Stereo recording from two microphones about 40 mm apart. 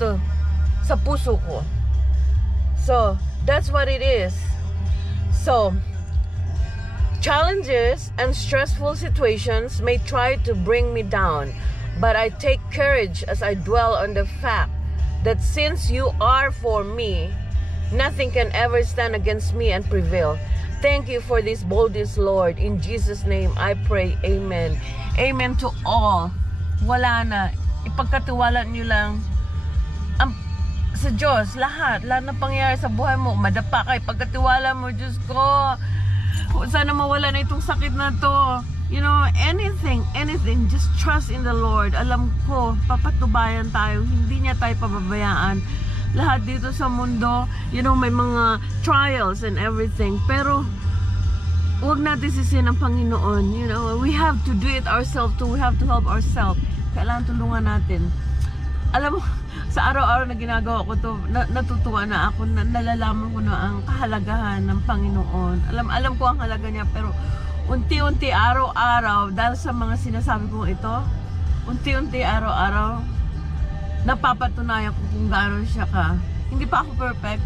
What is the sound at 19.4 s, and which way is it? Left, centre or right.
Speech, right.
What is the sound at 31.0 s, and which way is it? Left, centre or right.
Speech, right.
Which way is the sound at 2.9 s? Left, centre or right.
Centre.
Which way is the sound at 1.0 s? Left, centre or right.
Right.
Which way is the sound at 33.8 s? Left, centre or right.
Centre.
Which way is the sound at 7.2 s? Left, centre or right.
Right.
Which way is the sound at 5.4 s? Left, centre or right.
Centre.